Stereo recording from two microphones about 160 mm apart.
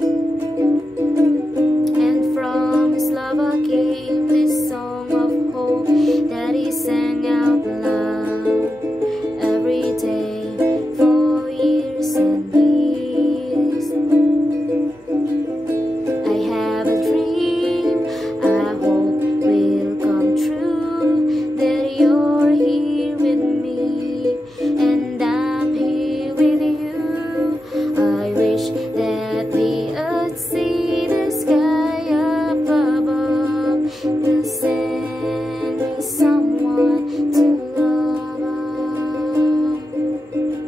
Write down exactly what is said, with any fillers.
And from his lover came this song of hope that he sang out loud every day for years and years. I have a dream I hope will come true, that you're here with me and I'm here with you. I wish that we would see the sky up above, to send me someone to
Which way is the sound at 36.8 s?
Centre (ahead or behind).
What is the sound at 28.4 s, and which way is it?
Music, centre (ahead or behind).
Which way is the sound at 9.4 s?
Centre (ahead or behind).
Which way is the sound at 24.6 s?
Centre (ahead or behind).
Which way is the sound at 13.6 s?
20° right (ahead or behind).